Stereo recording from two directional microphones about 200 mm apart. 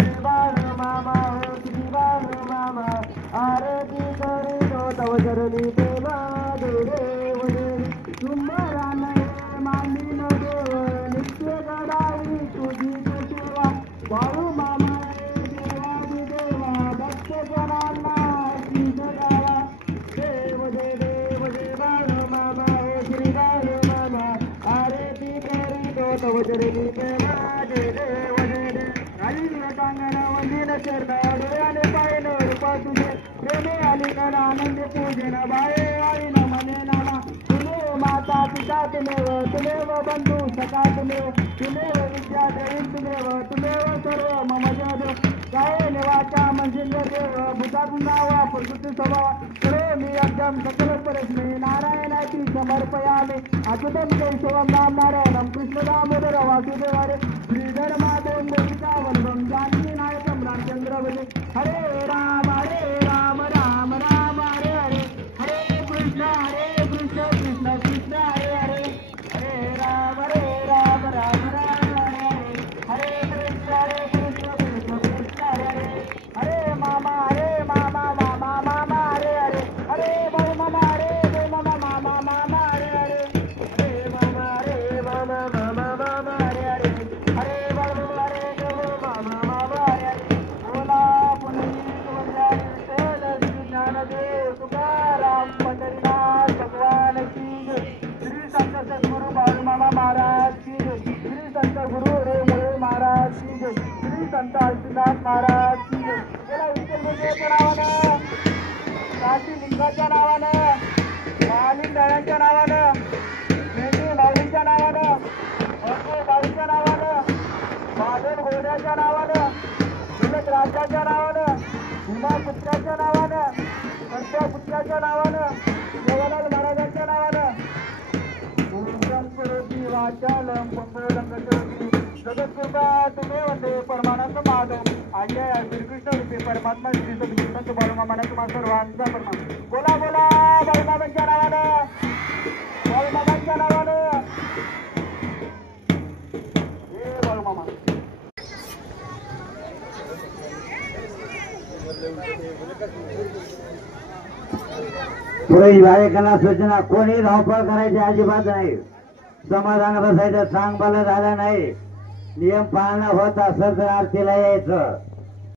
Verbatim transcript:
बल मामा बल मामा आरती करीनो तव चरणी देवा देव तुम्हाला नये मांडीन देव नित्य गडाई तुझी सेवा बाळू मामा देवादी देवा भक्त जनांना श्री जगावा देव जय देव जय बाळू मामा श्री बाळू मामा आरती करीनो तव चरणी देवा देव वंदीन चरण डोळ्याने पाहिलं रूपा तुझे प्रेमे आली कर आनंद पूजन बाळे आई न मने नामा तुमे माता पिता तुमेव तुमेव बंधू सखा तुमेव तुमेव विद्या देवी तुमेव तुमेव सर्व मम जग काय निवाचा मंजिल देव भूतात्मा प्रकृती स्वभाव करोमि यज्ञं सकल परस्मै नारायणाची समर्पयामि अच्युतं केशवं राम नारायणं कृष्ण दामोदर वासुदेव श्रीधर माधवं गोपिका वल्लभं जानकी नायकं रामचंद्र वल्ली हरे राम हरे राम राम राम हरे हरे हरे कृष्ण हरे कृष्ण कृष्ण कृष्ण हरे हरे हरे राम हरे राम राम राम हरे हरे हरे कृष्ण हरे कृष्ण कृष्ण कृष्ण हरे हरे हरे मामा हरे मामा मामा मामा हरे हरे हरे भाऊ मामा हरे जय मामा मामा मामा हरे हरे हरे मामा हरे मामा मामा मामा हरे हरे हरे भाऊ हरे जय मामा मामा हरे हरे बोला पुनीत विठ्ठल श्री ज्ञानदेव तुकाराम पंढरीनाथ भगवान की जय श्री संत सद्गुरु बाळू मामा महाराज की जय श्री संत गुरु रे मुळे महाराज की जय श्री संत आशीर्वाद महाराज की जय बोला विठ्ठलच्या नावानं काशी लिंगाच्या नावानं महालिंग दळ्यांच्या नावानं मेंढी माऊलीच्या नावानं अक्कल बाळूच्या नावानं माधव घोड्याच्या नावानं तुलत राजाच्या नावानं भीमा पुत्राच्या नावानं संत पुत्राच्या नावानं देवालाल महाराजांच्या नावानं पूर्णं करोति वाचालं पंगोलं करोति जगत्कृपा तुम्हें वंदे परमानंद माधव आज्ञा श्रीकृष्ण रूपी परमात्मा श्री सद्गुरू बाळू मामाने तुम्हाला सर्वांचा परमान बोला बोला बाळू मामांच्या नावानं बाळू मामांच्या नावानं हे बाळू मामा पुढे गायकाला सूचना कोणी धावपळ करायची अजिबात नाही समाधान बसायचं सांग मला झालं नाही नियम पाळणं होत असेल तर आरतीला यायचं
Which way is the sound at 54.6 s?
35° right (ahead or behind).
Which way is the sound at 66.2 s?
30° right (ahead or behind).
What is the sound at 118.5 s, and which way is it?
Music, 20° left (ahead or behind).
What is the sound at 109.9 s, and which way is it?
Music, 35° left (ahead or behind).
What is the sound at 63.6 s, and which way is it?
Music, 30° right (ahead or behind).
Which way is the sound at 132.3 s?
25° left (ahead or behind).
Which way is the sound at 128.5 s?
35° right (ahead or behind).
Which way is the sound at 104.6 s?
10° right (ahead or behind).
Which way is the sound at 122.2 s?
5° right (ahead or behind).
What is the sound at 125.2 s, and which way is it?
Speech, 15° right (ahead or behind).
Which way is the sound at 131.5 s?
Centre (ahead or behind).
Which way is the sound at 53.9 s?
25° right (ahead or behind).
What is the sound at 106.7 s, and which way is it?
Crowd, 30° left (ahead or behind).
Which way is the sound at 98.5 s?
15° right (ahead or behind).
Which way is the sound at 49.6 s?
25° right (ahead or behind).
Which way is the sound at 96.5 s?
15° right (ahead or behind).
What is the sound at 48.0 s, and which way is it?
Music, 25° right (ahead or behind).